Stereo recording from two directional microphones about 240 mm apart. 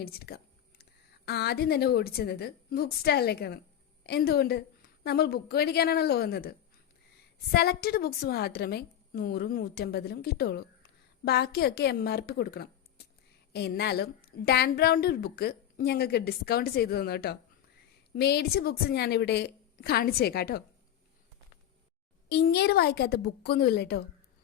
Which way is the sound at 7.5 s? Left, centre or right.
Left.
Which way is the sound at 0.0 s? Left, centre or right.
Left.